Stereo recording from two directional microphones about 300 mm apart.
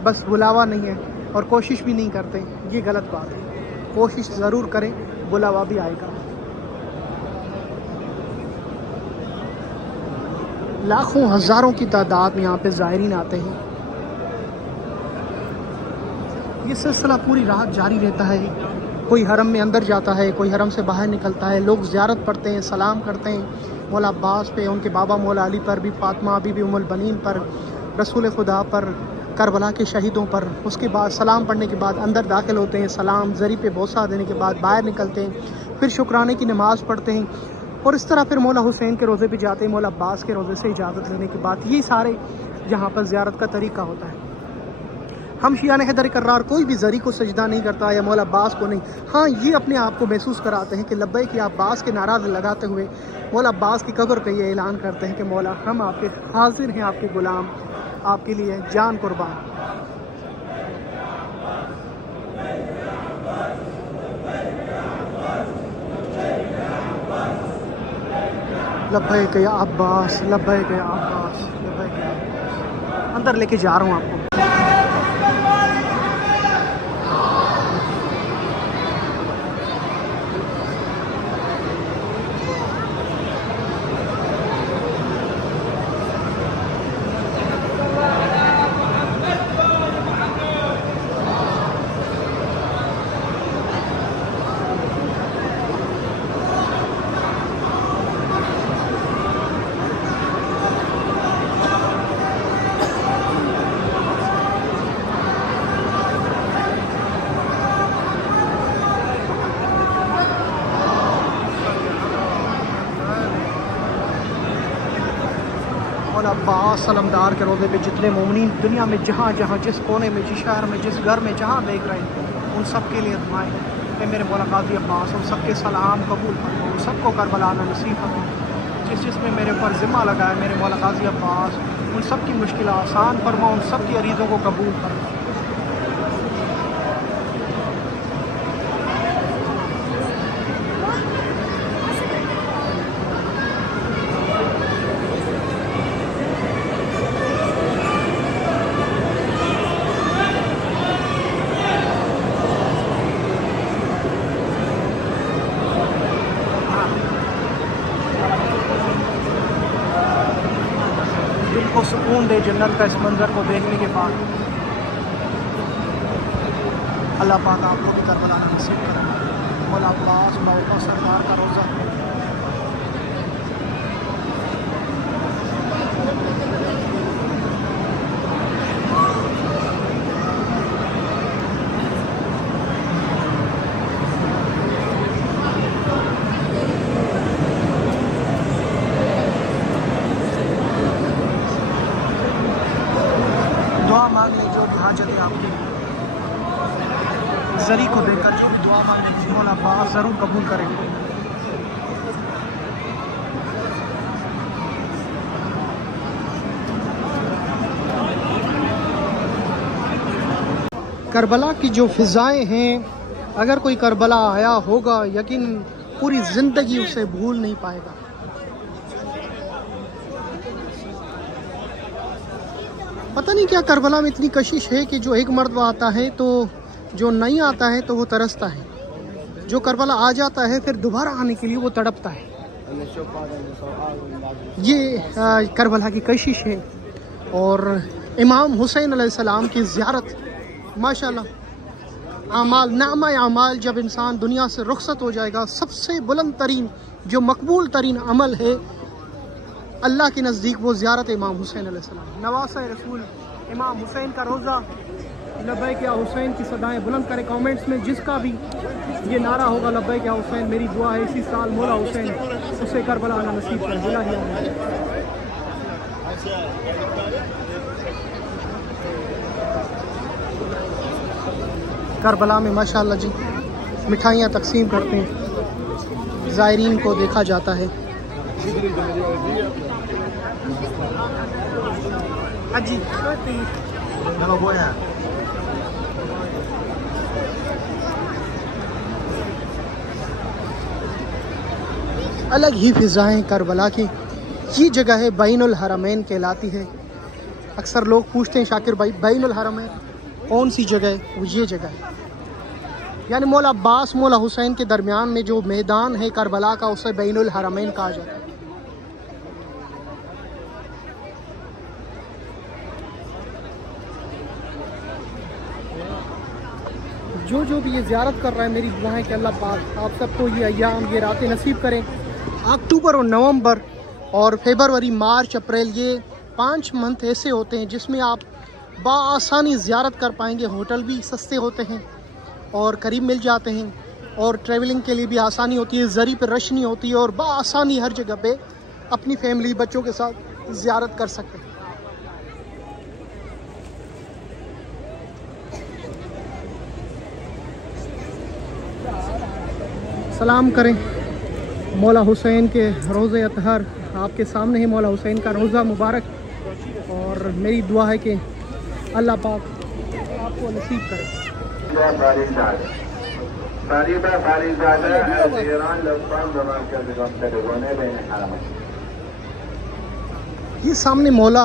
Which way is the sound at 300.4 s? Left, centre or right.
Right.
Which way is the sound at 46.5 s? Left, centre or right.
Centre.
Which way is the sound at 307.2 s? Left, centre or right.
Centre.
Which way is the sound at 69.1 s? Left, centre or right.
Centre.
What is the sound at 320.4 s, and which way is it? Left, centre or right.
Speech, centre.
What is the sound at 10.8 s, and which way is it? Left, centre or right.
Speech, centre.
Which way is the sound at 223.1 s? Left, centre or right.
Right.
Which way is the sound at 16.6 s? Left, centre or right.
Centre.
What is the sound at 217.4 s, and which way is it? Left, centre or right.
Speech, centre.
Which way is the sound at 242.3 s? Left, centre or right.
Centre.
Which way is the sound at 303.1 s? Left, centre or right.
Centre.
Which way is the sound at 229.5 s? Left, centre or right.
Centre.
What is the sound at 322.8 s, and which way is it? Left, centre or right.
Speech, centre.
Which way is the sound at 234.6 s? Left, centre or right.
Centre.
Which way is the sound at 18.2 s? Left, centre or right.
Centre.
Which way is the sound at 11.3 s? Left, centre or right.
Centre.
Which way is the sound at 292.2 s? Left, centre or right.
Centre.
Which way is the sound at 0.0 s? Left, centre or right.
Centre.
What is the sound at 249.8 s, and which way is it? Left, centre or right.
A man's voice, centre.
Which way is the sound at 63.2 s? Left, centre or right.
Centre.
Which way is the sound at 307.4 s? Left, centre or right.
Centre.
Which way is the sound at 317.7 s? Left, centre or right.
Centre.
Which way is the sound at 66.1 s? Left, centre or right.
Centre.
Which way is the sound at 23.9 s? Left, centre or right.
Centre.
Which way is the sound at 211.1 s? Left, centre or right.
Centre.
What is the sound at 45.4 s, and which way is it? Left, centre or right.
A man's voice, centre.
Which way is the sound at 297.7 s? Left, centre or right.
Centre.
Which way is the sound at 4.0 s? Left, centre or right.
Centre.